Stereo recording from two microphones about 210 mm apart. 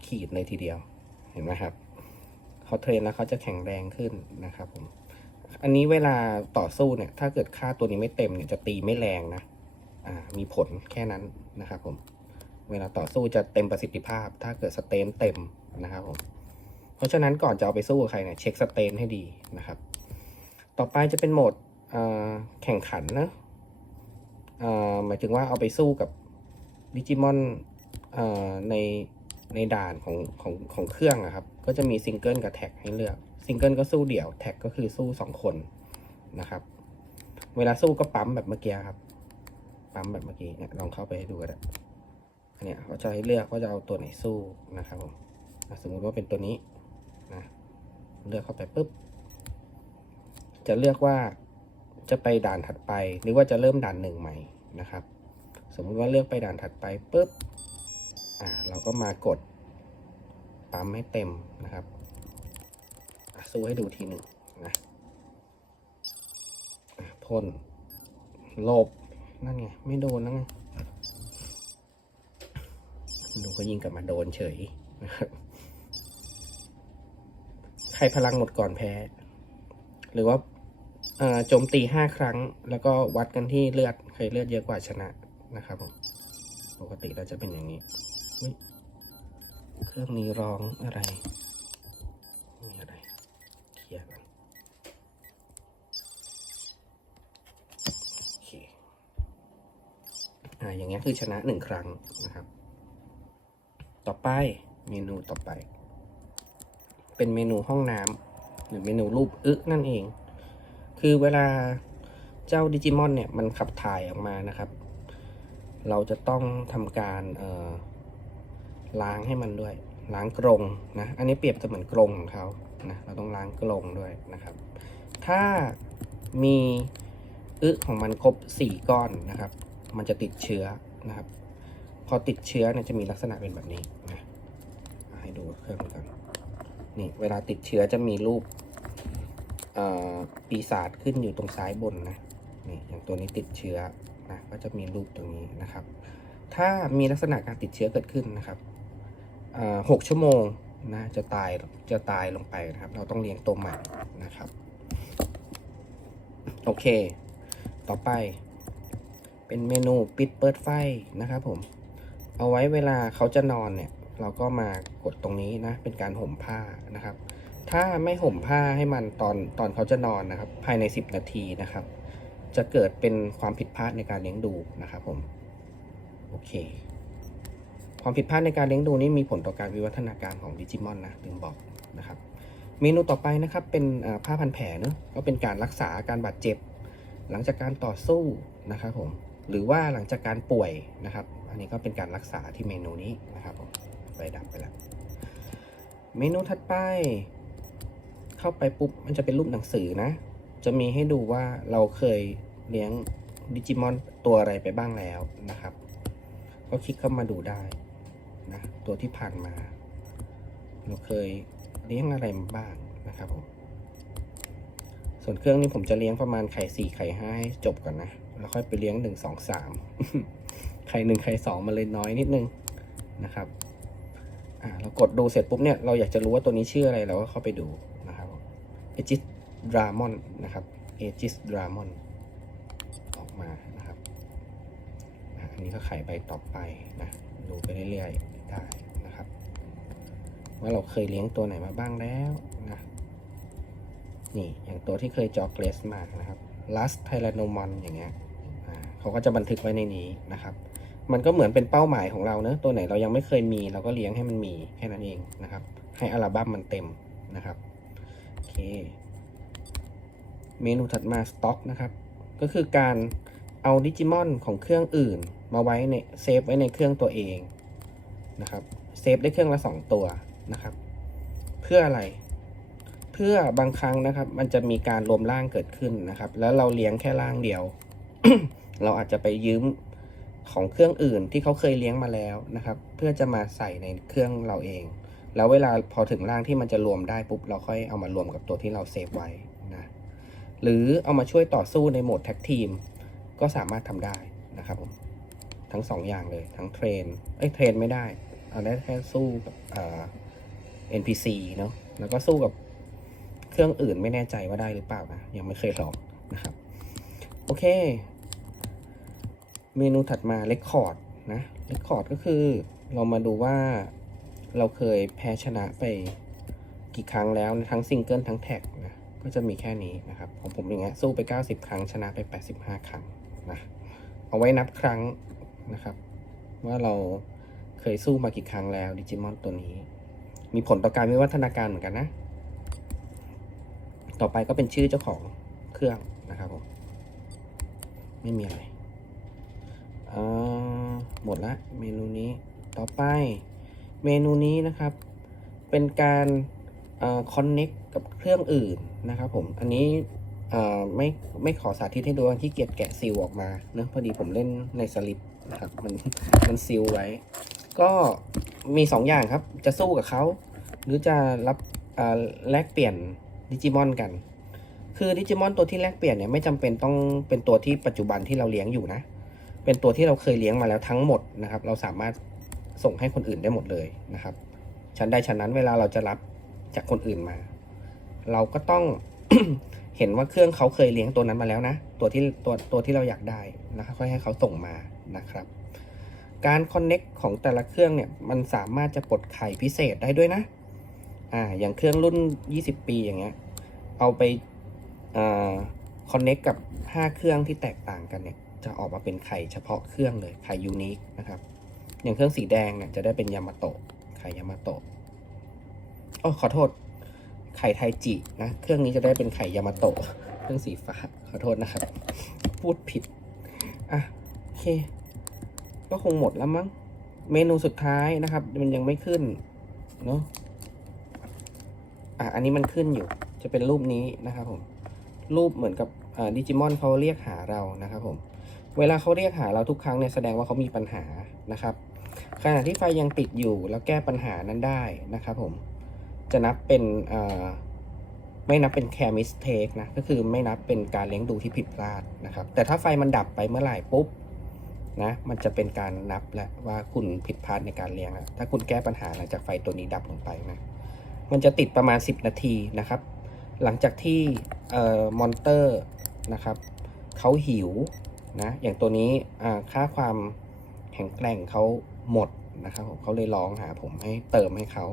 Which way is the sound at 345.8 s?
40° left (ahead or behind).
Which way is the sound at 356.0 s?
25° left (ahead or behind).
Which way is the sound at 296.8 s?
Centre (ahead or behind).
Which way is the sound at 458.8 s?
35° left (ahead or behind).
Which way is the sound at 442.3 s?
40° left (ahead or behind).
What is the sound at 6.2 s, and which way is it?
Speech, 35° left (ahead or behind).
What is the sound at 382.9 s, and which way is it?
Speech, 35° left (ahead or behind).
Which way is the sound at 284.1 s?
40° left (ahead or behind).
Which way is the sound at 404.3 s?
40° left (ahead or behind).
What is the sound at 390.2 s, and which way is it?
Speech, centre (ahead or behind).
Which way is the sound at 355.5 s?
40° left (ahead or behind).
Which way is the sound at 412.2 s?
35° left (ahead or behind).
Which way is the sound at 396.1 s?
40° left (ahead or behind).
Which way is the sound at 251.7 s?
35° left (ahead or behind).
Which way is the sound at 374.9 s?
35° left (ahead or behind).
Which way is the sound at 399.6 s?
35° left (ahead or behind).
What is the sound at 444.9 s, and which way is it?
Speech, 35° left (ahead or behind).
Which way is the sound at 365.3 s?
35° left (ahead or behind).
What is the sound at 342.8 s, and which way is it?
Speech, 20° left (ahead or behind).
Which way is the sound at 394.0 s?
35° left (ahead or behind).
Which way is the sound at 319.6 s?
40° left (ahead or behind).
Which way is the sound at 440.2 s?
35° left (ahead or behind).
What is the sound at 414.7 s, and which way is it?
Speech, 40° left (ahead or behind).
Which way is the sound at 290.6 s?
40° left (ahead or behind).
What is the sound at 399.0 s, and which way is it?
Speech, centre (ahead or behind).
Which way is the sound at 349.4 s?
35° left (ahead or behind).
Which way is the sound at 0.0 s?
Centre (ahead or behind).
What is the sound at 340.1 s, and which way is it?
Speech, 40° left (ahead or behind).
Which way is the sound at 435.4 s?
Centre (ahead or behind).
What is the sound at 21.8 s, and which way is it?
Speech, 35° left (ahead or behind).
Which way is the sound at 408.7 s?
35° left (ahead or behind).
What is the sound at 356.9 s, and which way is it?
Speech, 40° left (ahead or behind).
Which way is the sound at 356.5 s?
Centre (ahead or behind).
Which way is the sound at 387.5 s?
40° left (ahead or behind).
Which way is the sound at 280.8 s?
Centre (ahead or behind).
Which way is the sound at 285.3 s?
40° left (ahead or behind).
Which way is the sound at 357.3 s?
25° left (ahead or behind).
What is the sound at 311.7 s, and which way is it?
Speech, 25° left (ahead or behind).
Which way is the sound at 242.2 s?
25° left (ahead or behind).